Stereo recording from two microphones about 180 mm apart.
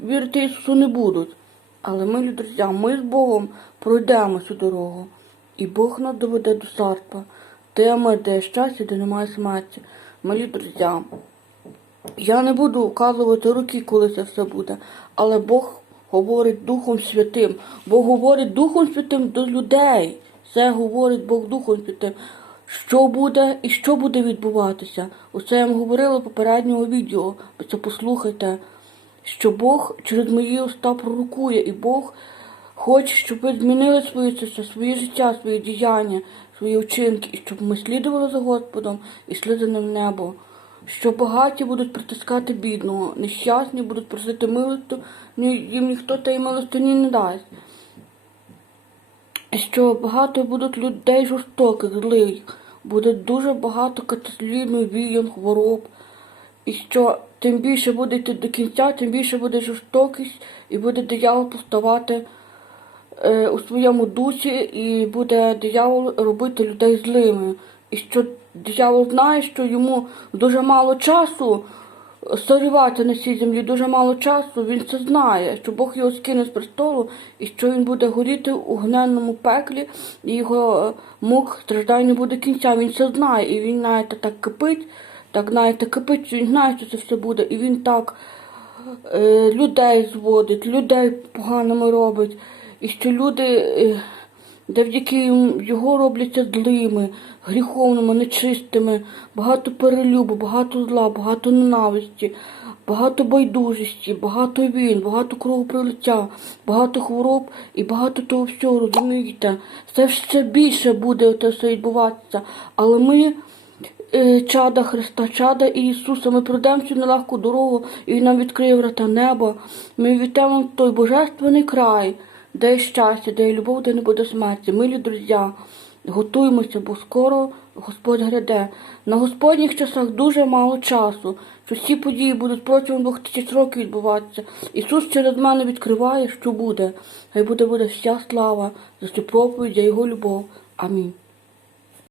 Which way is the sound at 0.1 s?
25° right (ahead or behind).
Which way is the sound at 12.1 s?
20° right (ahead or behind).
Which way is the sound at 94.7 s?
25° right (ahead or behind).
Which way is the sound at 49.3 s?
30° right (ahead or behind).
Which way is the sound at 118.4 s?
25° right (ahead or behind).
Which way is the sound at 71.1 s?
25° right (ahead or behind).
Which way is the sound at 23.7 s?
25° right (ahead or behind).